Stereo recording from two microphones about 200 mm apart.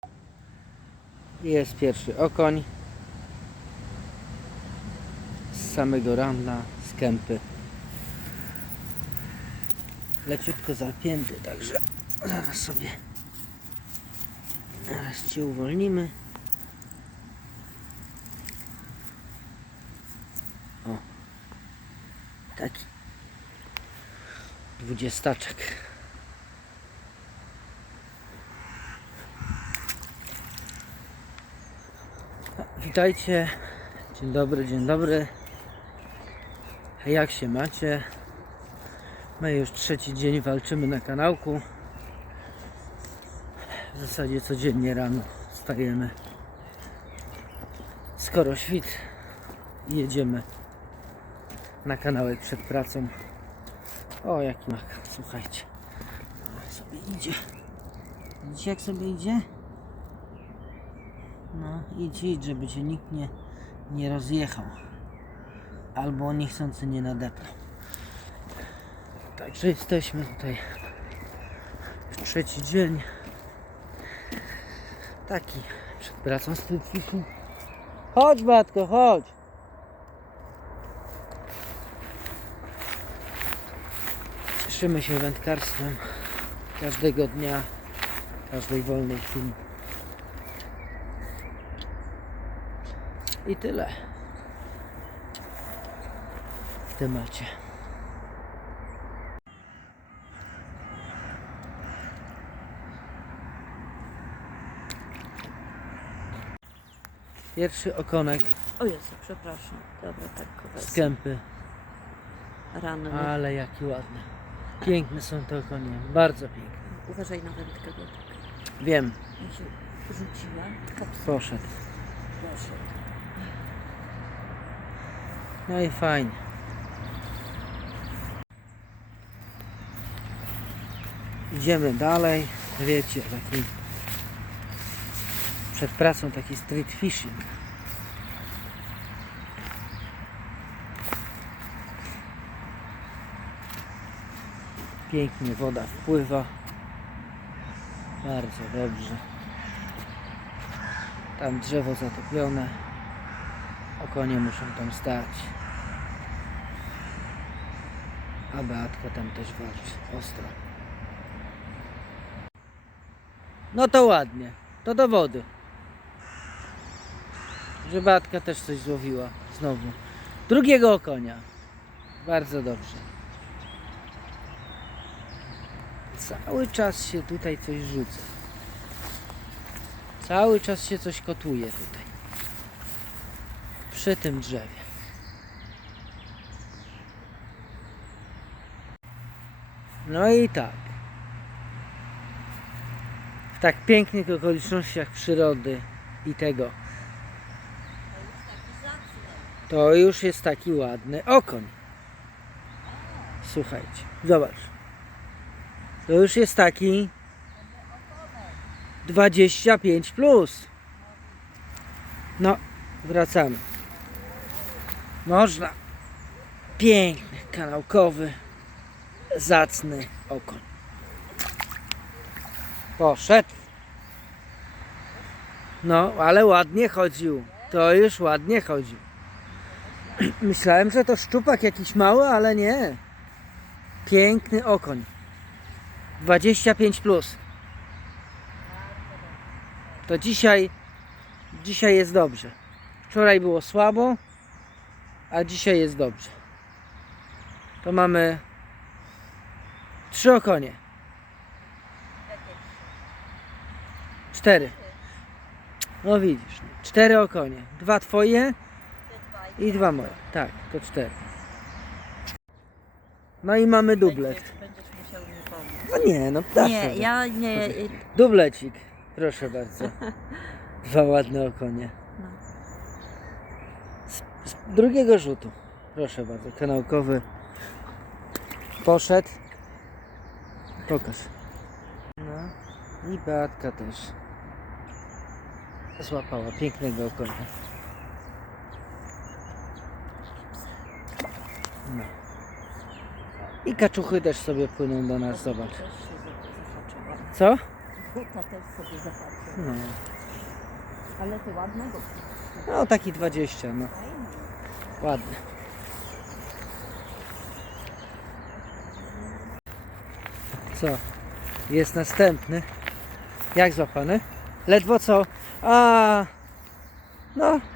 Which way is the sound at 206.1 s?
5° left (ahead or behind).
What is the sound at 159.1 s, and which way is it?
Speech, 5° left (ahead or behind).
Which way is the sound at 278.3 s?
20° left (ahead or behind).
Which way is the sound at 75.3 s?
10° left (ahead or behind).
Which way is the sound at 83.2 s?
Centre (ahead or behind).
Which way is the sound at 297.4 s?
Centre (ahead or behind).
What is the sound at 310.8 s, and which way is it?
Speech, 5° left (ahead or behind).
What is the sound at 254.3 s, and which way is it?
Speech, 10° left (ahead or behind).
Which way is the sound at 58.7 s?
5° right (ahead or behind).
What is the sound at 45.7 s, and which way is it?
Speech, 10° left (ahead or behind).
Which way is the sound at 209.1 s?
5° left (ahead or behind).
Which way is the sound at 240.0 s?
5° left (ahead or behind).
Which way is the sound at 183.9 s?
Centre (ahead or behind).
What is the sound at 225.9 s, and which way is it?
Speech, centre (ahead or behind).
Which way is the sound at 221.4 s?
15° left (ahead or behind).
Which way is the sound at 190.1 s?
10° left (ahead or behind).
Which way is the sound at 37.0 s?
5° left (ahead or behind).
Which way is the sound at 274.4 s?
5° right (ahead or behind).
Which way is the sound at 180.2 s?
Centre (ahead or behind).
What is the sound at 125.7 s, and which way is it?
Speech, 10° left (ahead or behind).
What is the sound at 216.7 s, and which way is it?
Speech, 5° left (ahead or behind).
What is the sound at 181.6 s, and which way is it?
Walk, centre (ahead or behind).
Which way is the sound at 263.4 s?
15° left (ahead or behind).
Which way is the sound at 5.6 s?
5° left (ahead or behind).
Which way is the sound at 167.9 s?
Centre (ahead or behind).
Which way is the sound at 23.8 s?
15° right (ahead or behind).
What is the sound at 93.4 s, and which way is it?
Speech, centre (ahead or behind).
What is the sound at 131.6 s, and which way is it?
Speech, 10° left (ahead or behind).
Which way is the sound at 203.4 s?
5° left (ahead or behind).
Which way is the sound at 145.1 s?
5° left (ahead or behind).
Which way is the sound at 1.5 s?
5° left (ahead or behind).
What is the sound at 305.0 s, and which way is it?
Speech, centre (ahead or behind).